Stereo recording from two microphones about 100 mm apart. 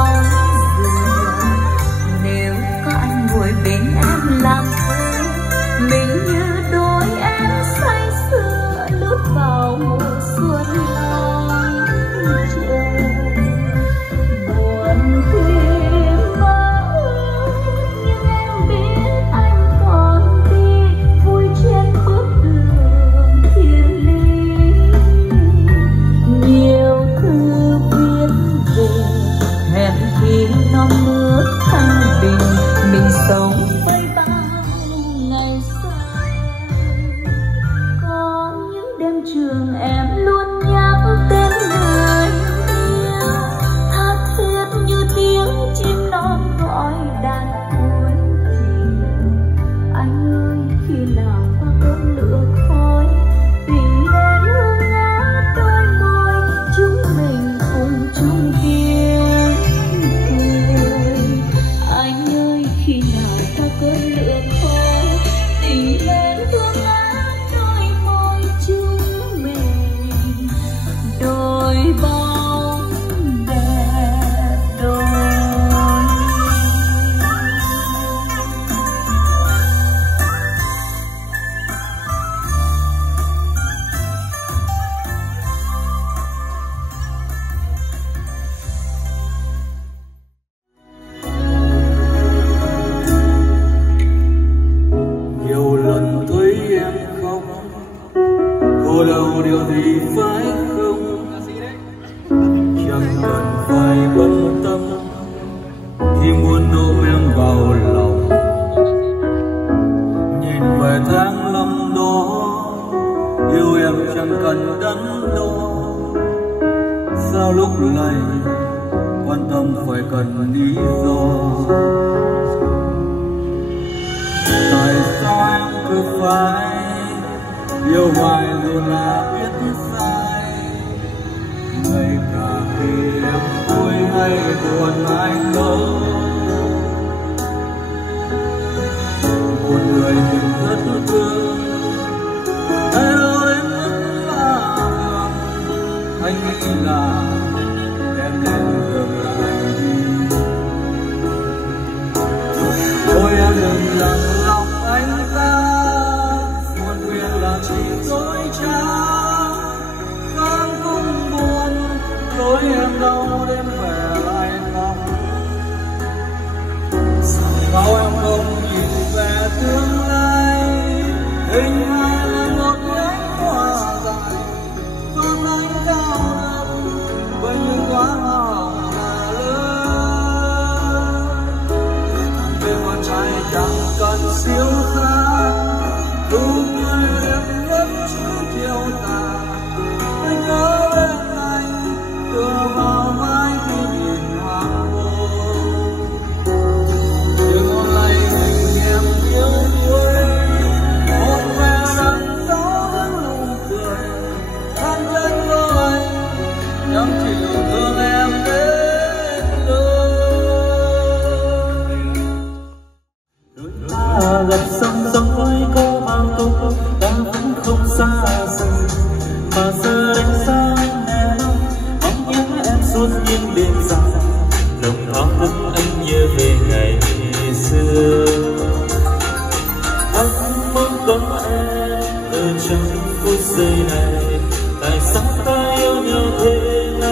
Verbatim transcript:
Nếu có anh ngồi bên em làm thơ, mình như đôi em say sưa lướt vào mùa xuân lòng trời. Buồn khi mơ nhưng em biết anh còn đi vui trên bước đường thiên lý. Nhiều thư viết về hẹn khi non nước thanh bình, mình sống với bao ngày xa. Có những đêm trường em luôn nhắc tên người yêu, tha thiết như tiếng chim non gọi đàn cuối chiều. Anh ơi khi nào qua cơn lửa khói, tình lên hương ngát đôi môi, chúng mình cùng chung tiếng cười. Anh ơi khi nào qua cơn lửa khói, tình lên hương ngát đôi môi, chúng mình đôi bóng đẹp đôi. Nhiều lần thấy em khóc, khổ đau điều gì phải không? Chẳng cần phải bận tâm khi muốn ôm em vào lòng. Nhìn về tháng năm đó, yêu em chẳng cần đắn đo. Sao lúc này quan tâm phải cần lý do? Tại sao em cứ phải yêu hoài rồi là biết sai? Ngay cả khi em vui hay buồn anh đâu, một người mình rất thương theo em rất là thương. Anh nghĩ là em nên dừng lại đi. Thôi em đừng lặng lòng anh ta, buồn phiền là chỉ dối trá. Sáng cũng buồn, tối em đau đêm về lại khóc. Sao em không nhìn về tương lai, hình hài là một cánh hoa dài, phương anh cao đẹp với những quả hồng là lớn. Bên con trai chẳng cần siêu xa, đủ người đẹp nhất chữ chiều tà. Anh nhớ bên anh tựa vào vai khi nhìn hoàng hôn. Nhưng hôm nay mình em yêu đuối, một vẻ đằng sau những nụ cười. Than chân của anh chẳng chịu thương em đến nơi. Đôi ta gặp sóng sóng với cô mang câu, ta vẫn không xa rời. Mà giờ đánh xa em, mong nhớ em suốt những đêm dài. Lòng áo thức anh nhớ về ngày xưa. Anh muốn có em ở trong phút giây này. Tại sao ta yêu nhau thế?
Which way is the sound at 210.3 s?
40° left (ahead or behind).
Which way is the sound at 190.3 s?
25° right (ahead or behind).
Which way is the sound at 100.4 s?
35° left (ahead or behind).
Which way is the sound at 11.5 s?
Centre (ahead or behind).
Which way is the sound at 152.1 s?
25° right (ahead or behind).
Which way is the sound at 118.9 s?
25° right (ahead or behind).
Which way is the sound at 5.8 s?
10° left (ahead or behind).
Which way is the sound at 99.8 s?
35° left (ahead or behind).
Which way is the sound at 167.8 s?
40° right (ahead or behind).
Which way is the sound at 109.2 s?
25° right (ahead or behind).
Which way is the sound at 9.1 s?
10° right (ahead or behind).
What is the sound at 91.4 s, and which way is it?
Music, 35° left (ahead or behind).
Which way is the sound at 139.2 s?
25° right (ahead or behind).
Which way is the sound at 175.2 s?
40° right (ahead or behind).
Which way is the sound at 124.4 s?
20° right (ahead or behind).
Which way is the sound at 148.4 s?
20° right (ahead or behind).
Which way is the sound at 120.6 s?
20° right (ahead or behind).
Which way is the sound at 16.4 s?
10° left (ahead or behind).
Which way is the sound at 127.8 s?
25° right (ahead or behind).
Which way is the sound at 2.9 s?
5° left (ahead or behind).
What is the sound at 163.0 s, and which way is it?
Music, 30° right (ahead or behind).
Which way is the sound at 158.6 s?
25° right (ahead or behind).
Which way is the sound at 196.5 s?
40° right (ahead or behind).